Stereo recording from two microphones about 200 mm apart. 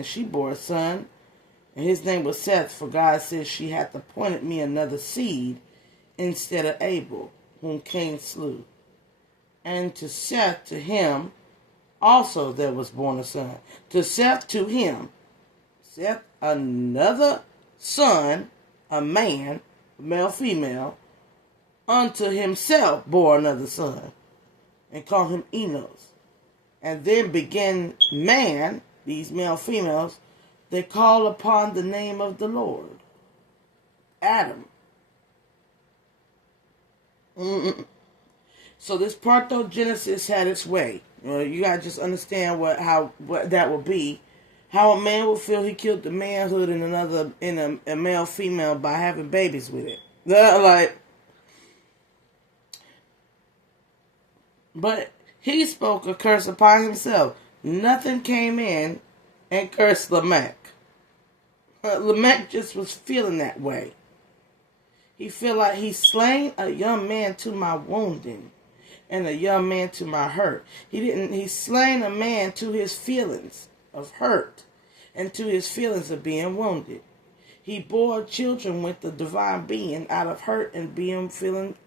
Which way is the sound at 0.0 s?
45° left (ahead or behind).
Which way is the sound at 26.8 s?
50° left (ahead or behind).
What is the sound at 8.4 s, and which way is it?
Speech, 25° left (ahead or behind).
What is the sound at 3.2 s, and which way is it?
Speech, 45° left (ahead or behind).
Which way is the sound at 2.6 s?
25° left (ahead or behind).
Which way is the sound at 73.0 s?
45° left (ahead or behind).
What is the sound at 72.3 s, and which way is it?
Speech, 25° left (ahead or behind).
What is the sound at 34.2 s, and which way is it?
Speech, 50° left (ahead or behind).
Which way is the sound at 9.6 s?
45° left (ahead or behind).